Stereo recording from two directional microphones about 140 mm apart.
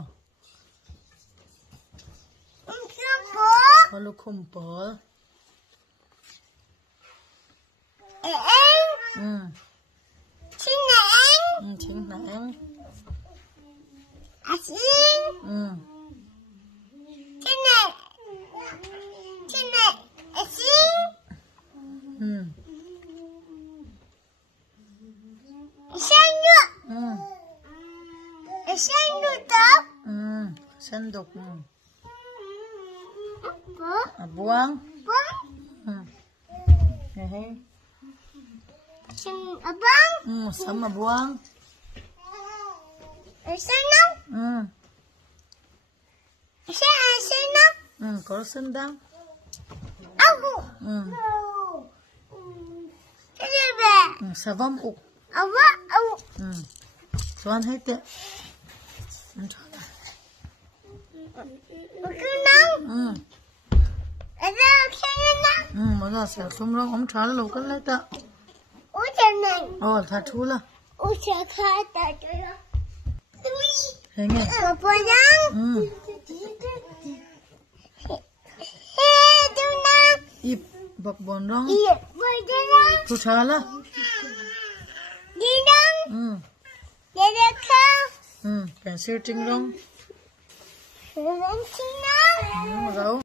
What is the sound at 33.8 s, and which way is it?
A child's voice, 5° right (ahead or behind).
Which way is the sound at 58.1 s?
Centre (ahead or behind).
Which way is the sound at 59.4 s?
25° right (ahead or behind).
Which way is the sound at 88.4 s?
25° right (ahead or behind).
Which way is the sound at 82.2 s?
20° left (ahead or behind).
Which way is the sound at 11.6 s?
40° right (ahead or behind).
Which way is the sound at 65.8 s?
30° right (ahead or behind).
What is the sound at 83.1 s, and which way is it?
Baby cry, 25° right (ahead or behind).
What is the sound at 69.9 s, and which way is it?
Speech, 25° right (ahead or behind).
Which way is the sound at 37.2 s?
15° right (ahead or behind).